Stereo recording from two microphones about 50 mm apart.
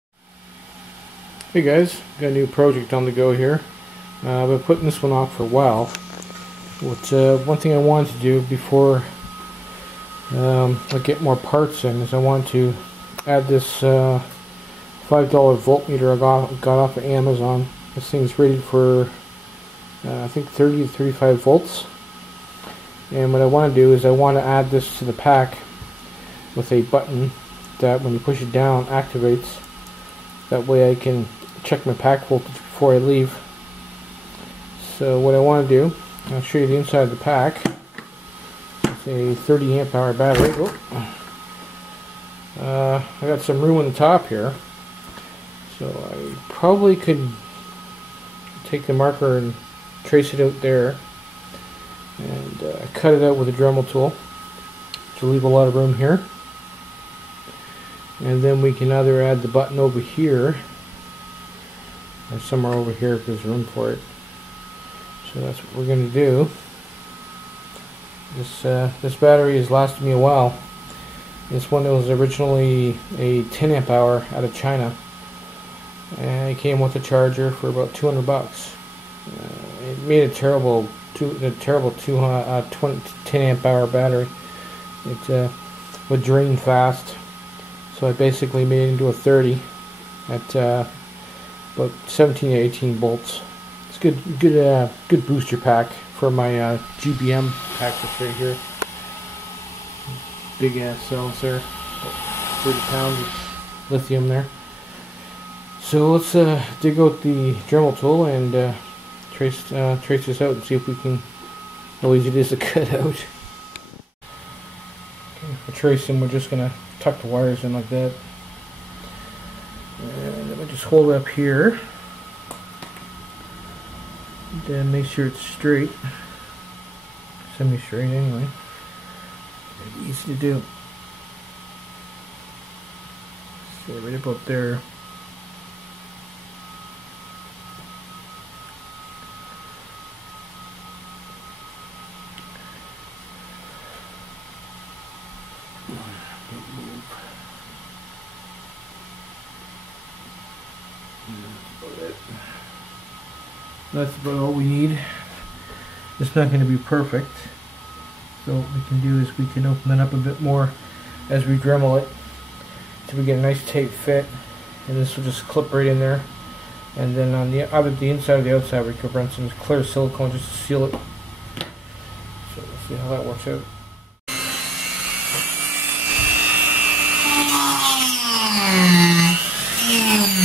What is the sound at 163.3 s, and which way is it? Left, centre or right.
Speech, centre.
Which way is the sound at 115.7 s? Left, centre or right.
Centre.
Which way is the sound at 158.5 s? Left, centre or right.
Left.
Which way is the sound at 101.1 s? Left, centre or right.
Left.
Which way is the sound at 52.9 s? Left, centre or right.
Centre.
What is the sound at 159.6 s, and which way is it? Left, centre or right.
Speech, centre.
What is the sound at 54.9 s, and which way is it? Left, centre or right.
Speech, centre.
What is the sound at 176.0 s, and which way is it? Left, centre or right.
Wood, right.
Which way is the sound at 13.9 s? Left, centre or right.
Centre.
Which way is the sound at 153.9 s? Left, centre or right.
Right.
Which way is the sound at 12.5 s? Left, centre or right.
Left.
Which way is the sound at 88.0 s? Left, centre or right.
Centre.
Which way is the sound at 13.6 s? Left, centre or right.
Left.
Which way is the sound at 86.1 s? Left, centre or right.
Centre.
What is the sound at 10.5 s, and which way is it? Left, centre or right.
Speech, centre.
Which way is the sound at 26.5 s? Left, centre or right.
Left.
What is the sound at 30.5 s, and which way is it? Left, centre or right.
Speech, centre.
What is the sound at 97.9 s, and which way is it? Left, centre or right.
Speech, left.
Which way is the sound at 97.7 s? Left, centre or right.
Left.